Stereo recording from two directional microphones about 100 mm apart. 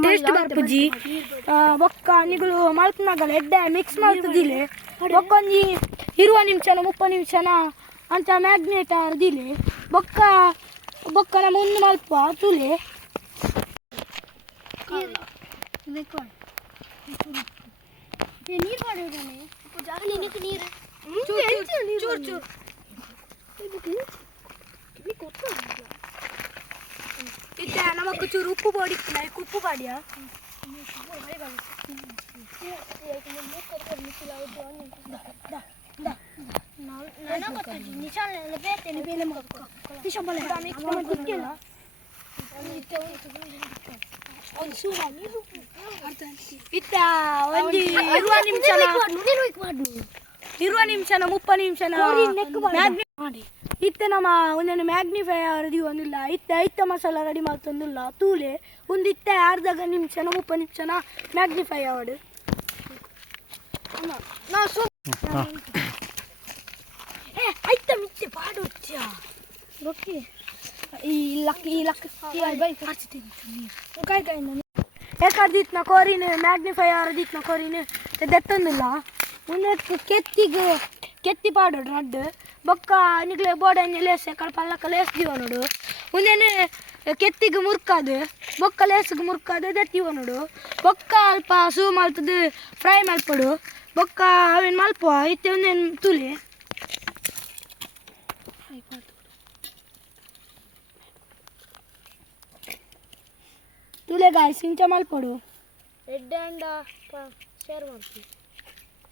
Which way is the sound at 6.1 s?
70° right (ahead or behind).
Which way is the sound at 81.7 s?
45° right (ahead or behind).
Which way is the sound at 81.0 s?
85° right.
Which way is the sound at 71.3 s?
65° right (ahead or behind).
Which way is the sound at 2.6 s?
45° right (ahead or behind).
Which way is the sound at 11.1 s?
90° right.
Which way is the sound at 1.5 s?
90° right.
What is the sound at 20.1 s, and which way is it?
Speech, 65° right (ahead or behind).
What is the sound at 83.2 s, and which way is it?
Speech, 60° right (ahead or behind).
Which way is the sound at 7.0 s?
60° right (ahead or behind).